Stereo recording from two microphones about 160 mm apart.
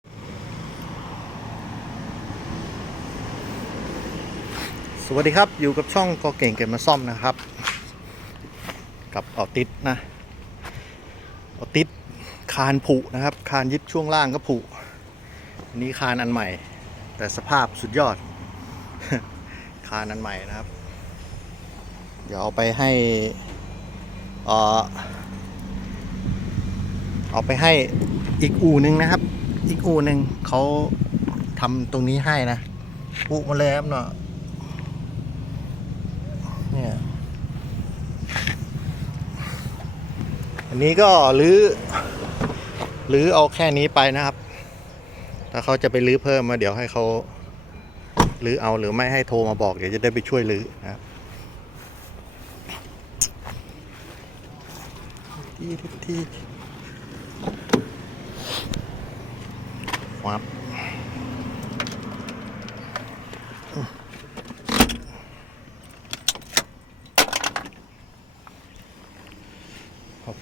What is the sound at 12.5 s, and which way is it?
Speech, 10° right (ahead or behind).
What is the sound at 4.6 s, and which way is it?
Speech, 15° right (ahead or behind).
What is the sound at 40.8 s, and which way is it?
Speech, 20° right (ahead or behind).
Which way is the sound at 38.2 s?
35° right (ahead or behind).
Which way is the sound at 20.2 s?
5° left (ahead or behind).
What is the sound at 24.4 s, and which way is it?
Speech, 25° right (ahead or behind).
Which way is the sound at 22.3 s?
25° right (ahead or behind).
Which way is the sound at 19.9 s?
10° right (ahead or behind).